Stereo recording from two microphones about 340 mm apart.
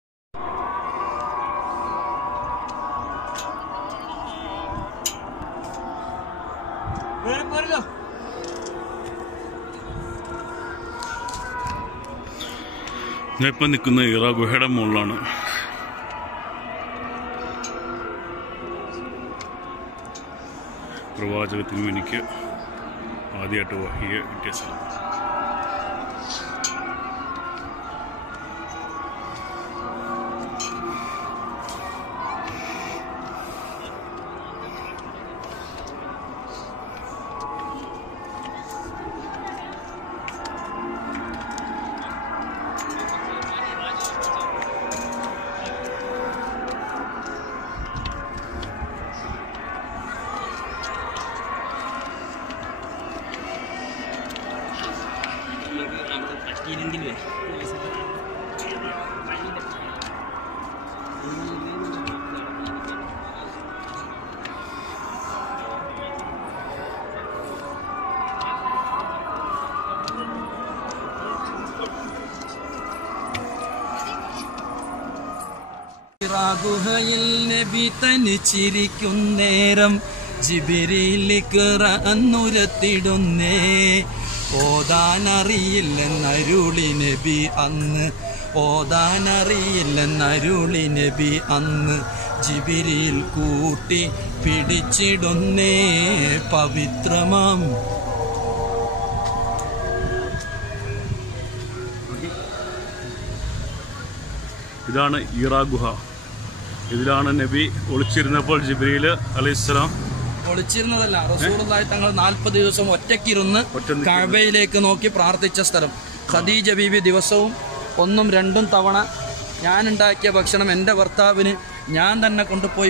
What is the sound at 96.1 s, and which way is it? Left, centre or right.
Speech, centre.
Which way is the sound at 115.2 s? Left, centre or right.
Right.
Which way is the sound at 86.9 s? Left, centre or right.
Centre.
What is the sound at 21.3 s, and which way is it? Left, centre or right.
Speech, centre.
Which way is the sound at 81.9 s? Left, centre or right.
Centre.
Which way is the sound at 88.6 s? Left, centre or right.
Centre.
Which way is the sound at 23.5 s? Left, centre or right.
Left.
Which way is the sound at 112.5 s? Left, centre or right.
Right.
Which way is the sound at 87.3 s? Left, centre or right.
Right.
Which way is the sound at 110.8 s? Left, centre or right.
Right.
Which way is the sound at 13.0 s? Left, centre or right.
Left.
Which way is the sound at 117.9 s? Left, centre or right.
Right.